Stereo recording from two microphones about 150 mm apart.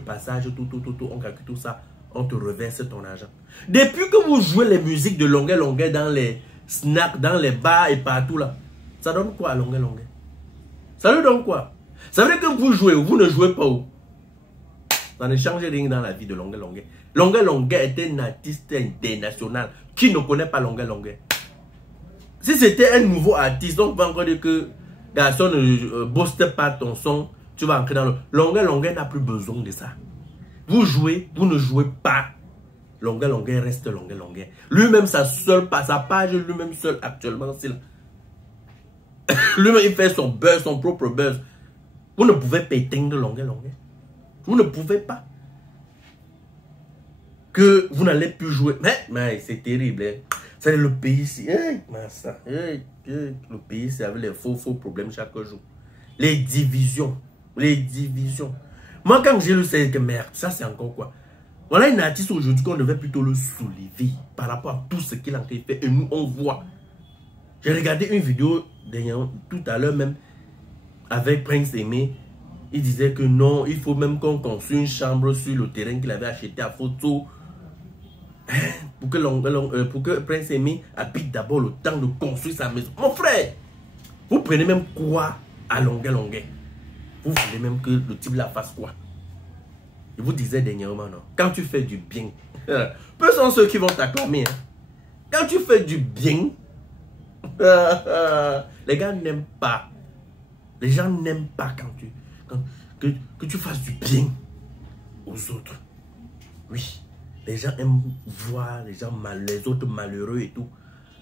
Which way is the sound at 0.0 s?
15° left (ahead or behind).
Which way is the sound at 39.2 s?
10° left (ahead or behind).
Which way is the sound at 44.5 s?
5° left (ahead or behind).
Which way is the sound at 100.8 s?
10° left (ahead or behind).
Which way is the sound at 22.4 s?
10° left (ahead or behind).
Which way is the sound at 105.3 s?
10° left (ahead or behind).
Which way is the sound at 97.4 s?
20° left (ahead or behind).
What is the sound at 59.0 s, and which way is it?
Speech, 10° left (ahead or behind).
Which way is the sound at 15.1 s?
10° left (ahead or behind).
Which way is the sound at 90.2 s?
5° left (ahead or behind).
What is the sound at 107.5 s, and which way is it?
Speech, 10° left (ahead or behind).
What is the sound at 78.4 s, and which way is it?
Speech, 10° left (ahead or behind).